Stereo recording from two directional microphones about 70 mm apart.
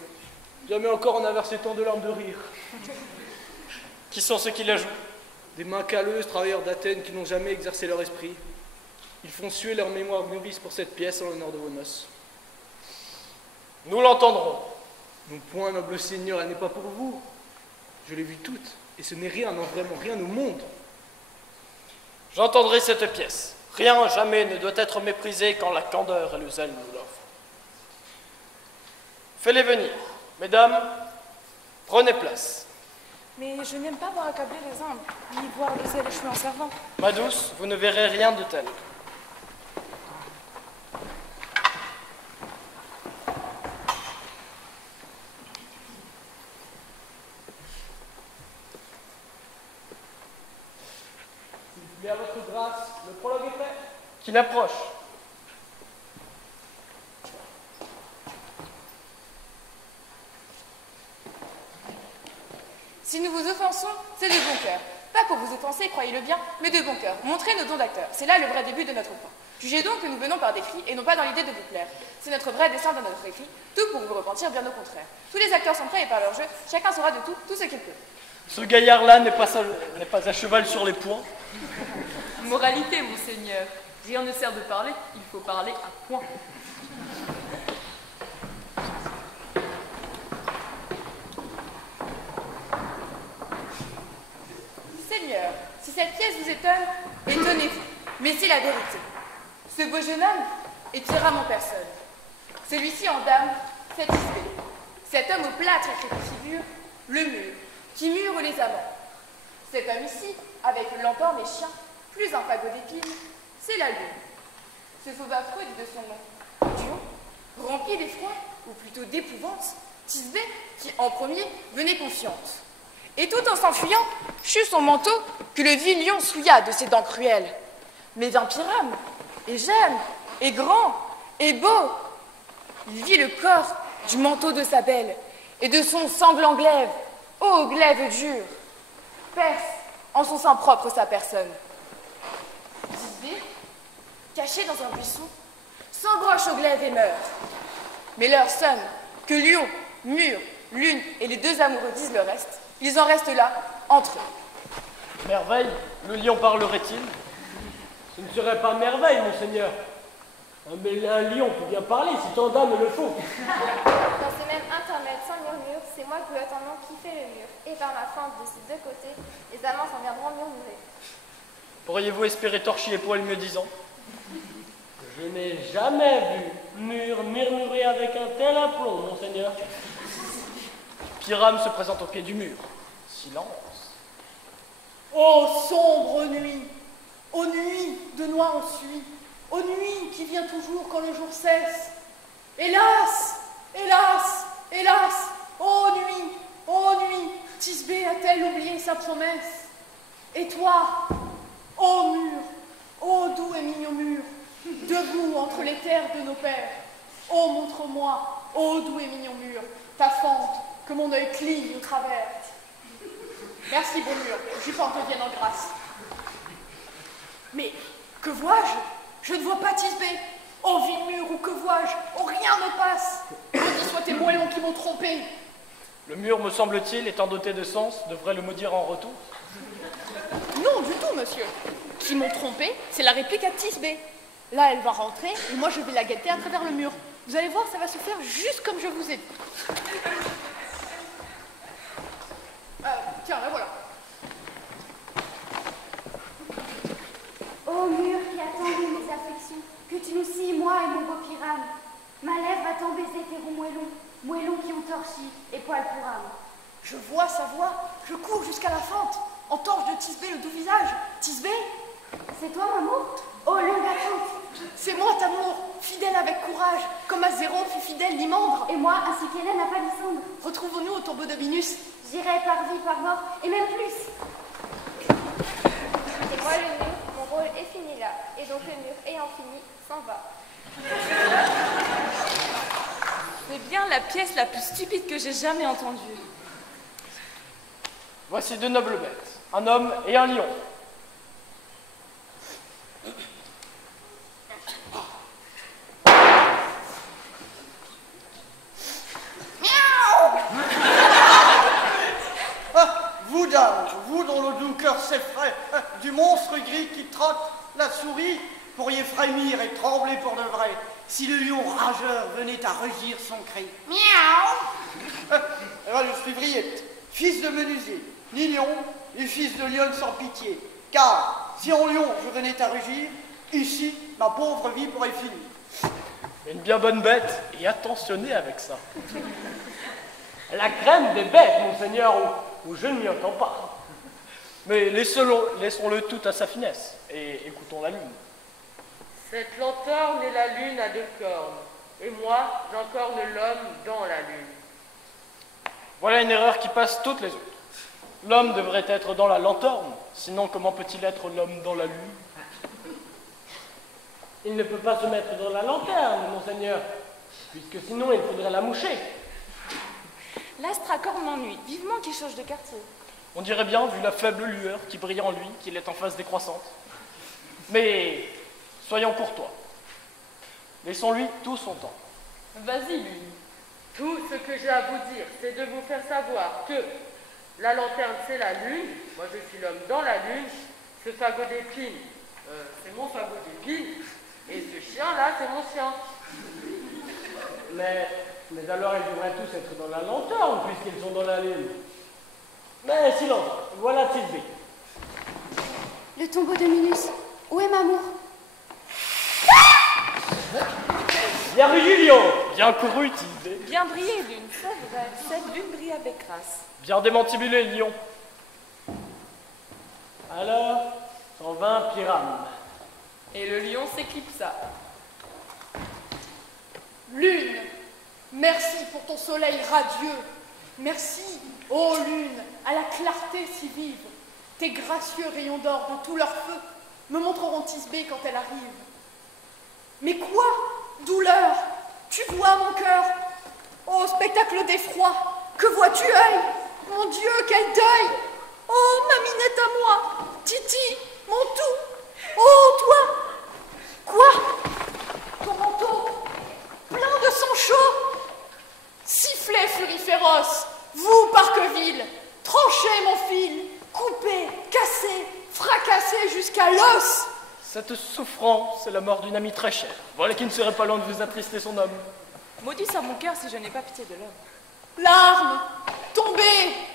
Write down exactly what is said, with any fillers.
Jamais encore on a versé tant de larmes de rire. Qui sont ceux qui la jouent? Des mains calleuses, travailleurs d'Athènes qui n'ont jamais exercé leur esprit. Ils font suer leur mémoire nourrice pour cette pièce en l'honneur de vos noces. Nous l'entendrons. Non point, noble Seigneur, elle n'est pas pour vous. Je l'ai vue toute, et ce n'est rien, non vraiment rien au monde. J'entendrai cette pièce. Rien jamais ne doit être méprisé quand la candeur et le zèle nous l'offrent. Fais-les venir. Mesdames, prenez place. Mais je n'aime pas voir accabler les humbles, ni voir le zèle échouer en servant. Ma douce, vous ne verrez rien de tel. Mais à votre grâce, le prologue est prêt. Qu'il approche. Si nous vous offensons, c'est de bon cœur. Pas pour vous offenser, croyez-le bien, mais de bon cœur. Montrez nos dons d'acteurs. C'est là le vrai début de notre point. Jugez donc que nous venons par des cris et non pas dans l'idée de vous plaire. C'est notre vrai dessein dans notre écrit, tout pour vous repentir, bien au contraire. Tous les acteurs sont prêts et par leur jeu, chacun saura de tout, tout ce qu'il peut. Ce gaillard-là n'est pas, n'est pas à cheval sur les poings. Moralité, monseigneur. Rien ne sert de parler, il faut parler à point. Seigneur, si cette pièce vous étonne, étonnez-vous, mais c'est la vérité. Ce beau jeune homme est Hiram en personne. Celui-ci en dame, cet Isbée. Cet homme au plâtre et crépus figure, le mur, qui mure les amants. Cet homme ici, avec le lamport mes chiens, plus un fagot d'épines, c'est la lune. Ce fauve affreux dit de son nom, Dion, rempli d'effroi, ou plutôt d'épouvante, Tisbé, qui en premier venait confiante. Et tout en s'enfuyant, chut son manteau que le vil lion souilla de ses dents cruelles. Mais d'un Hiram, et jeune, et grand, et beau, il vit le corps du manteau de sa belle, et de son sanglant glaive, ô glaive dur, perce en son sein propre sa personne. Tisbé, caché dans un buisson, s'embroche au glaive et meurt. Mais l'heure sonne que lion, mur, lune et les deux amoureux disent le reste. Ils en restent là, entre eux. Merveille, le lion parlerait-il? Ce ne serait pas merveille, monseigneur. Mais un lion peut bien parler si tant d'âmes le font. Dans ces mêmes intermèdes sans murmure, c'est moi qui dois attendre qui fait le mur. Et par ma fente de ces deux côtés, les amants s'en viendront murmurer. Pourriez-vous espérer torcher les poils mieux disant? Je n'ai jamais vu mur murmurer avec un tel aplomb, monseigneur. Hiram se présente au pied du mur. Silence. Ô sombre nuit, ô nuit de noir en suie, ô nuit qui vient toujours quand le jour cesse. Hélas, hélas, hélas, ô nuit, ô nuit, Tisbé a-t-elle oublié sa promesse? Et toi, ô mur, ô doux et mignon mur, debout entre les terres de nos pères, ô montre-moi, ô doux et mignon mur, ta fente, que mon œil cligne au travers. Merci, beau mur, j'y porte bien en grâce. Mais que vois-je? Je ne vois pas Tisbé. Oh, vil mur, ou que vois-je? Oh, rien ne passe. Maudits soient tes moellons qui m'ont trompé. Le mur, me semble-t-il, étant doté de sens, devrait le maudire en retour. Non, du tout, monsieur. Qui m'ont trompé, c'est la réplique à Tisbé. Là, elle va rentrer et moi, je vais la guetter à travers le mur. Vous allez voir, ça va se faire juste comme je vous ai dit. Euh, tiens, la voilà. Ô mur qui a tant de mes affections, que tu nous scies, moi et mon beau Pyrame. Ma lèvre va tant baiser tes ronds moellons, moellons qui ont torchi et poils pour âme. Je vois sa voix, je cours jusqu'à la fente, en torche de Thisbé le doux visage. Thisbé? C'est toi, maman? Oh, longue attente. C'est moi, Tamour, fidèle avec courage, comme Azéron fut fidèle Nimandre. Et moi, ainsi qu'Hélène n'a pas Lysandre. Retrouvons-nous au tombeau de Vinus. J'irai par vie, par mort, et même plus. Et moi, le mur, mon rôle est fini là, et donc le mur ayant fini, s'en va. C'est bien la pièce la plus stupide que j'ai jamais entendue. Voici deux nobles bêtes, un homme et un lion. Vous, dames, vous dont le doux cœur s'effraie du monstre gris qui trotte la souris, pourriez frémir et trembler pour de vrai si le lion rageur venait à rugir son cri. Miaou. Eh ben, je suis Vriette, fils de menuisier, ni lion, ni fils de lionne sans pitié. Car si en lion je venais à rugir, ici ma pauvre vie pourrait finir. Une bien bonne bête, et attentionnez avec ça. La crème des bêtes, monseigneur, où, où je ne m'y entends pas. Mais laissons-le laissons tout à sa finesse, et écoutons la lune. Cette lanterne et la lune à deux cornes, et moi, j'encorne l'homme dans la lune. Voilà une erreur qui passe toutes les autres. L'homme devrait être dans la lanterne, sinon comment peut-il être l'homme dans la lune? Il ne peut pas se mettre dans la lanterne, monseigneur, puisque sinon il faudrait la moucher. L'astracorde m'ennuie, vivement qu'il change de quartier. On dirait bien, vu la faible lueur qui brille en lui, qu'il est en phase décroissante. Mais soyons courtois. Laissons-lui tout son temps. Vas-y, lui. Tout ce que j'ai à vous dire, c'est de vous faire savoir que la lanterne, c'est la lune. Moi, je suis l'homme dans la lune. Ce fagot d'épines, euh, c'est mon fagot d'épines. Et ce chien-là, c'est mon chien. Mais, mais alors, ils devraient tous être dans la lanterne, puisqu'ils sont dans la lune. Mais silence, voilà Thisbé. Le tombeau de Minus. Où est Mamour? Bien vu, lion. Bien couru, Thisbé. Bien brillé, lune, c'est vrai. Cette lune brille avec grâce. Bien démantibulé, lion. Alors, s'en vint Pyrame. Et le lion s'éclipsa. Lune, merci pour ton soleil radieux. Merci, ô lune, à la clarté si vive. Tes gracieux rayons d'or de tout leur feu me montreront Thisbé quand elle arrive. Mais quoi, douleur? Tu vois mon cœur? Ô spectacle d'effroi, que vois-tu, œil? Mon Dieu, quel deuil! Oh, ma minette à moi, Titi, mon tout! Oh, toi! Quoi? Ton manteau, plein de sang chaud? Sifflez, furie féroce, vous, Parqueville, tranchez mon fil, coupez, cassez, fracassez jusqu'à l'os. Cette souffrance, c'est la mort d'une amie très chère. Voilà qui ne serait pas loin de vous attrister son homme. Maudit soit mon cœur si je n'ai pas pitié de l'homme. Larmes, tombez,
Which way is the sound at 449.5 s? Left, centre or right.
Left.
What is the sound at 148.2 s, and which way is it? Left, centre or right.
A man's voice, right.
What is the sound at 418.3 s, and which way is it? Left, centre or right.
A man's voice, right.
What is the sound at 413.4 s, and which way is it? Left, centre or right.
A woman's voice, left.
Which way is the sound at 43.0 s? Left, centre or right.
Left.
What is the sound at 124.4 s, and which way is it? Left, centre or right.
A woman's voice, centre.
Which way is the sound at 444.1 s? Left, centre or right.
Right.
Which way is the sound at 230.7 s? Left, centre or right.
Right.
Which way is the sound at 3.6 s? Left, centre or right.
Centre.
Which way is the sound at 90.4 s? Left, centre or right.
Right.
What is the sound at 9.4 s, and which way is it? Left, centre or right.
A man's voice, centre.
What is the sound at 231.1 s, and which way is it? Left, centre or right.
A woman's voice, right.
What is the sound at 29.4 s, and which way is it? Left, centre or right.
A man's voice, centre.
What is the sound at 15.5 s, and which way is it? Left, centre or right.
A man's voice, centre.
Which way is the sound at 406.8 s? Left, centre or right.
Centre.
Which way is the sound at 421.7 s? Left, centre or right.
Right.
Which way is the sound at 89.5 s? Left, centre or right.
Right.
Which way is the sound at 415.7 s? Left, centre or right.
Right.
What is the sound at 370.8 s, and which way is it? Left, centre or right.
A man's voice, centre.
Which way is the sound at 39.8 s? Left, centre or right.
Centre.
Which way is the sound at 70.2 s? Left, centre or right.
Right.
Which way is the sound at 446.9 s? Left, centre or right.
Left.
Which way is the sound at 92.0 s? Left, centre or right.
Right.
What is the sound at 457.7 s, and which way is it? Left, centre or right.
A man's voice, centre.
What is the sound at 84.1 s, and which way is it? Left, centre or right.
A woman's voice, left.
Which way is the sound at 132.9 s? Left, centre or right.
Right.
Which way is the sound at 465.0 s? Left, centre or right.
Left.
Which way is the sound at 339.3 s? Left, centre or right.
Right.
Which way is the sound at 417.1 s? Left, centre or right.
Right.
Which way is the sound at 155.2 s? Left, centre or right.
Centre.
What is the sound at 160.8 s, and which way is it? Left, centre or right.
A man's voice, left.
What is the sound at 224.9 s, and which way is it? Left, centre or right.
Speech, right.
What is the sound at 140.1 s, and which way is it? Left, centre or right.
A man's voice, right.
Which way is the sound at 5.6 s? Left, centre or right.
Centre.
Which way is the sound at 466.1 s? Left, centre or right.
Left.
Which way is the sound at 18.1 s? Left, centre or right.
Centre.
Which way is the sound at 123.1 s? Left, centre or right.
Right.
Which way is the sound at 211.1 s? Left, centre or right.
Right.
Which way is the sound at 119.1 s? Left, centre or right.
Right.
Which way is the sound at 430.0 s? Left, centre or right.
Right.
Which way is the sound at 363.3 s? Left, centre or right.
Centre.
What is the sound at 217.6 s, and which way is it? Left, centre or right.
A woman's voice, right.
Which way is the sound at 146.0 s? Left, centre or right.
Right.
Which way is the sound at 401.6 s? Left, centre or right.
Centre.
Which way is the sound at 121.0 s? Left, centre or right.
Right.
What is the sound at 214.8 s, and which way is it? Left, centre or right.
A woman's voice, right.